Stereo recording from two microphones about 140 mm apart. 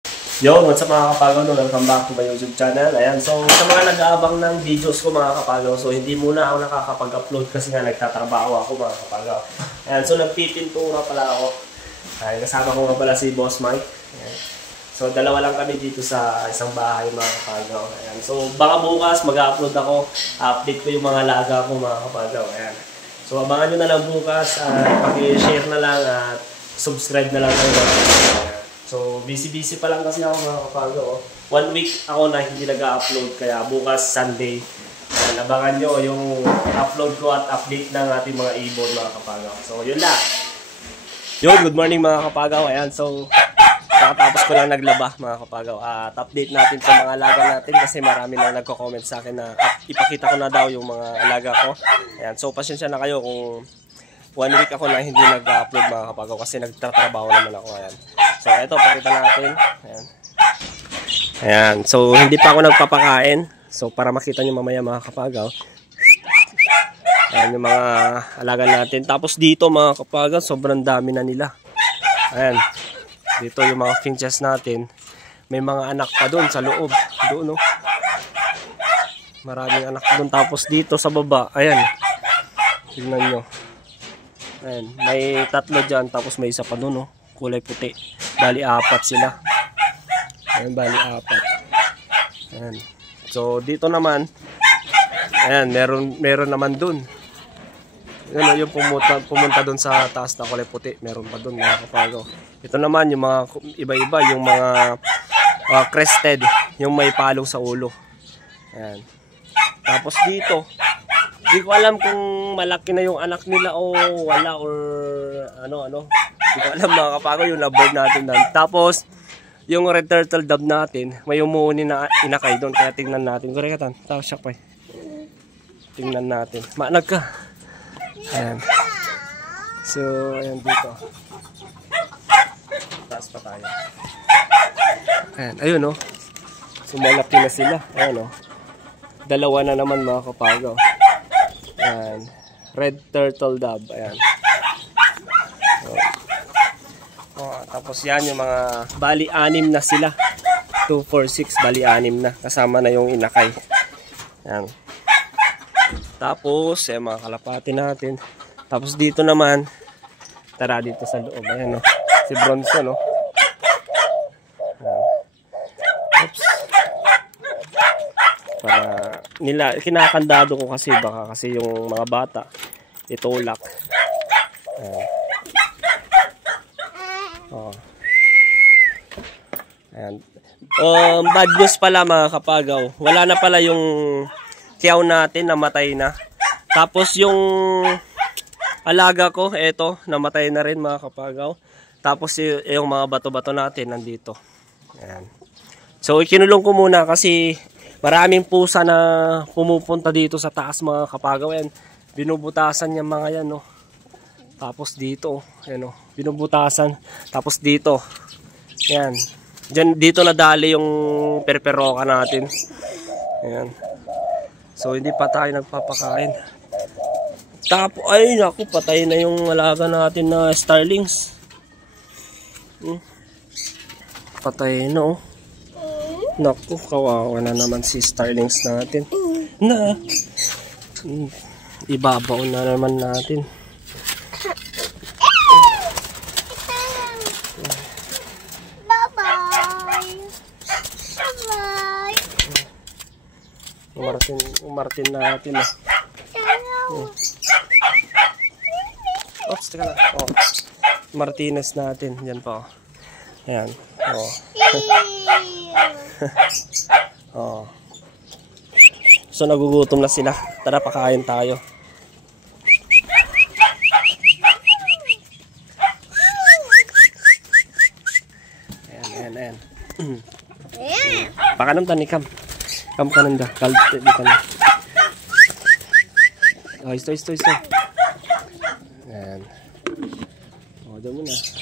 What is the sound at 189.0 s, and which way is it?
Speech, 15° right (ahead or behind).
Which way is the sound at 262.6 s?
45° right (ahead or behind).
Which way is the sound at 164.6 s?
40° left (ahead or behind).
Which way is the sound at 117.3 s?
20° right (ahead or behind).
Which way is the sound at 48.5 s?
10° left (ahead or behind).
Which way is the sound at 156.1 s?
10° right (ahead or behind).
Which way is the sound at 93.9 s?
25° right (ahead or behind).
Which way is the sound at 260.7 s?
15° right (ahead or behind).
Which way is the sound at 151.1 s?
90° right.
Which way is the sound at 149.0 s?
35° right (ahead or behind).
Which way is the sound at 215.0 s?
25° right (ahead or behind).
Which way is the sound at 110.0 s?
20° right (ahead or behind).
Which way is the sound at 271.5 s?
Centre (ahead or behind).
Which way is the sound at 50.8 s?
15° left (ahead or behind).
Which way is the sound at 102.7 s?
20° right (ahead or behind).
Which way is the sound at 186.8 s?
45° right (ahead or behind).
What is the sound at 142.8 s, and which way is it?
Speech, 70° left (ahead or behind).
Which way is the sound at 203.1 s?
20° right (ahead or behind).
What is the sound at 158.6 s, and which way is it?
Speech, 35° right (ahead or behind).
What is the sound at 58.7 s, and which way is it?
Chicken, 55° left (ahead or behind).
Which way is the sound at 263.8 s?
90° right.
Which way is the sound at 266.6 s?
15° right (ahead or behind).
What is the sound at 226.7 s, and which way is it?
Speech, 10° right (ahead or behind).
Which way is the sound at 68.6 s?
45° right (ahead or behind).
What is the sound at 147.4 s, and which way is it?
Bird, 15° right (ahead or behind).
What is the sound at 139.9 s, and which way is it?
Speech, 25° left (ahead or behind).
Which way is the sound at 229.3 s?
80° right.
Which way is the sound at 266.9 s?
40° right (ahead or behind).